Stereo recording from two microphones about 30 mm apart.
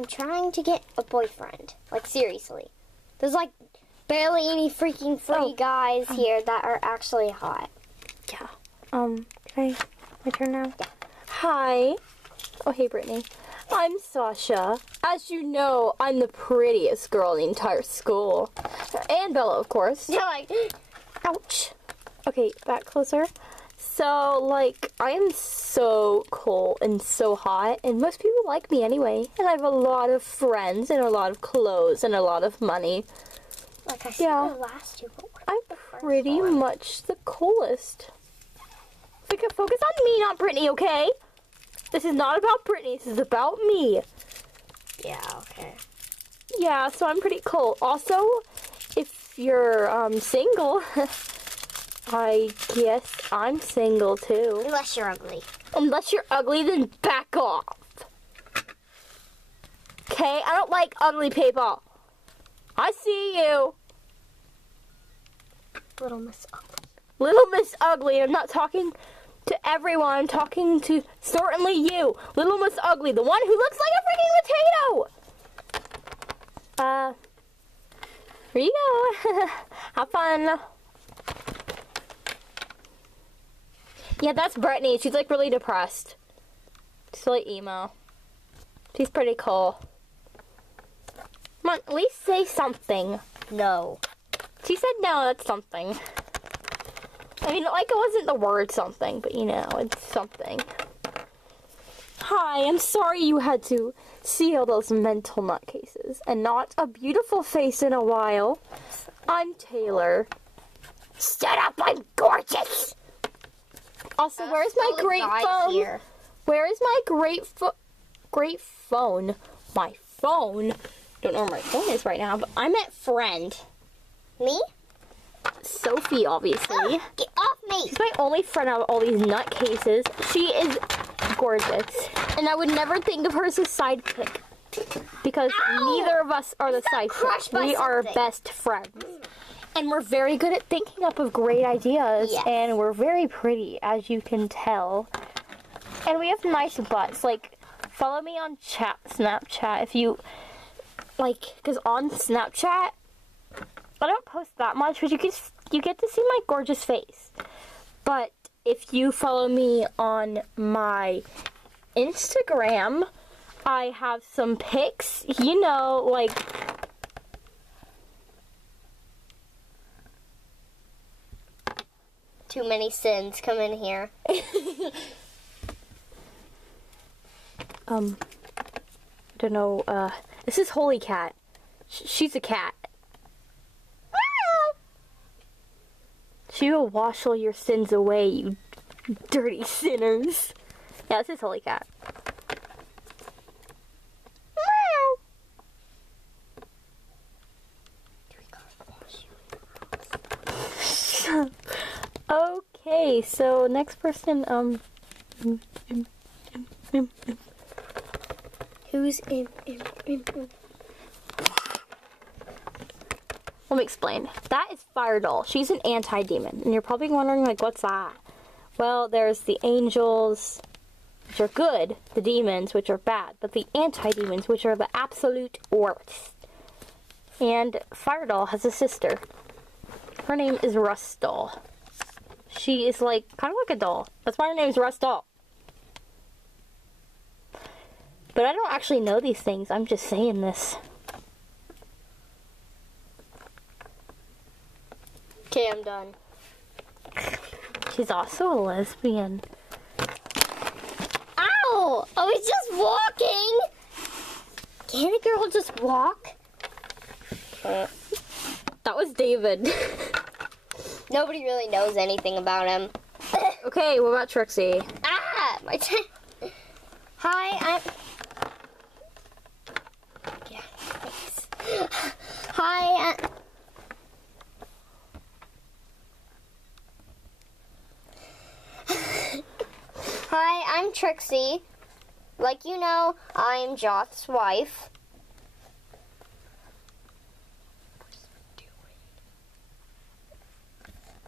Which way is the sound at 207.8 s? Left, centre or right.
Centre.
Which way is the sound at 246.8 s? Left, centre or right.
Centre.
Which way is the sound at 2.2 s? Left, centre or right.
Left.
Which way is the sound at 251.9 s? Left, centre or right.
Centre.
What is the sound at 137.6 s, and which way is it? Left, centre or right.
Speech, centre.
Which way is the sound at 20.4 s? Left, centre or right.
Centre.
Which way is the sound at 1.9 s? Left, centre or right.
Centre.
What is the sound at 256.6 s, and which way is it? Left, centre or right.
Vehicle, centre.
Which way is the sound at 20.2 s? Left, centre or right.
Centre.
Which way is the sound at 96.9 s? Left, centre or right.
Right.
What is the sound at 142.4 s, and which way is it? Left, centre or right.
Speech, centre.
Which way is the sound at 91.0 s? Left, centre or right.
Centre.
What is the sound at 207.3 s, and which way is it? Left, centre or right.
Speech, centre.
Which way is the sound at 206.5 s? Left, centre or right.
Centre.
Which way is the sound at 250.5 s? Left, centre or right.
Centre.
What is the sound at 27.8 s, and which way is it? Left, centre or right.
A woman's voice, centre.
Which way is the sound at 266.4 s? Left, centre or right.
Left.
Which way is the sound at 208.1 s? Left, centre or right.
Right.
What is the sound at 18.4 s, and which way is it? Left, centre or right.
Speech, centre.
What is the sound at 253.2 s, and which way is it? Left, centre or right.
A child's voice, left.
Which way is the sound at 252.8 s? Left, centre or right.
Left.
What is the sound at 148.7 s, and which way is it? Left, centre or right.
Speech, centre.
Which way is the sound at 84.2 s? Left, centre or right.
Centre.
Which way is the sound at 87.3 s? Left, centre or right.
Centre.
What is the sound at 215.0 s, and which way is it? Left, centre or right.
Speech, centre.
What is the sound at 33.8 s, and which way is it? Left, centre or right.
Speech, centre.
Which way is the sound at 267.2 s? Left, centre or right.
Centre.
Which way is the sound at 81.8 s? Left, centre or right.
Centre.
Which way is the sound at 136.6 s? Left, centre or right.
Centre.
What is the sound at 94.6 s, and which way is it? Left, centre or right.
Speech, centre.